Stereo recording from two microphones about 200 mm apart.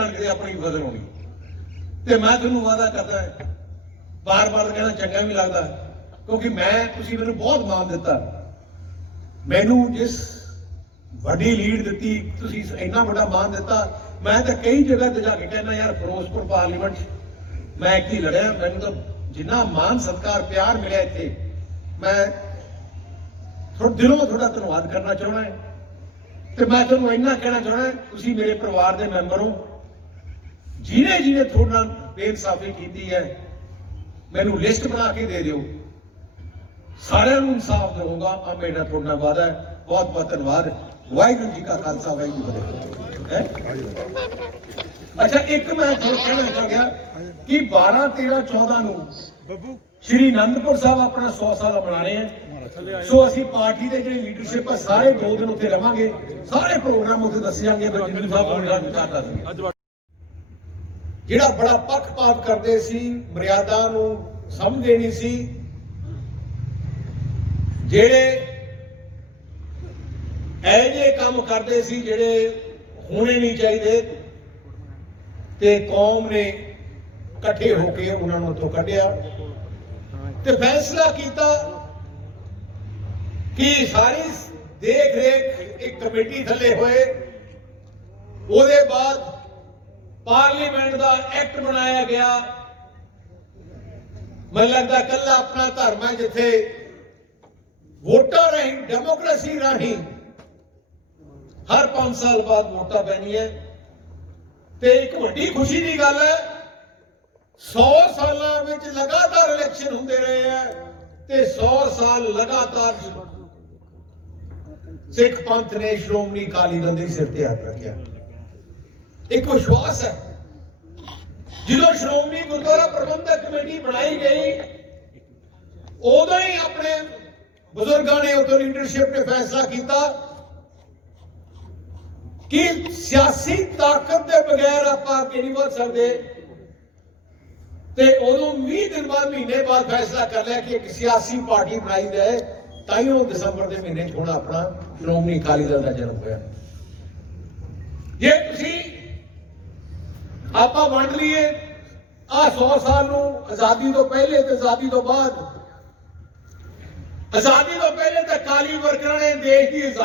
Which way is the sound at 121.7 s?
55° left (ahead or behind).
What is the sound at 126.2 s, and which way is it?
A man's voice, 55° left (ahead or behind).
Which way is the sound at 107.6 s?
Centre (ahead or behind).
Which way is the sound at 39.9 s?
60° left (ahead or behind).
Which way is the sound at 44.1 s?
20° left (ahead or behind).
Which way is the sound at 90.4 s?
55° left (ahead or behind).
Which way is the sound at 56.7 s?
60° left (ahead or behind).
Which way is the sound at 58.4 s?
60° left (ahead or behind).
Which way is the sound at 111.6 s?
55° left (ahead or behind).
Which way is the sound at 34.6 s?
60° left (ahead or behind).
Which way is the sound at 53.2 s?
60° left (ahead or behind).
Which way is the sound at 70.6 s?
55° left (ahead or behind).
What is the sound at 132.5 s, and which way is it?
A man's voice, centre (ahead or behind).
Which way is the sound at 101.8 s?
55° left (ahead or behind).